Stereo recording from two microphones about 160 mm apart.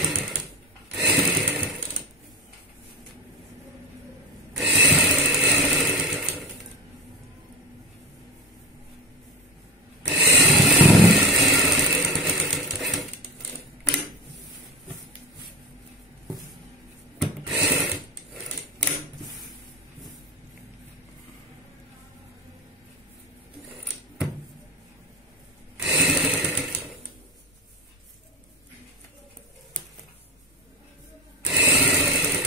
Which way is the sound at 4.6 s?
5° right (ahead or behind).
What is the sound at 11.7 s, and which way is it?
Sewing machine, centre (ahead or behind).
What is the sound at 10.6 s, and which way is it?
Vehicle, 5° right (ahead or behind).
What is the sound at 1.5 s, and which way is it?
Sewing machine, 5° right (ahead or behind).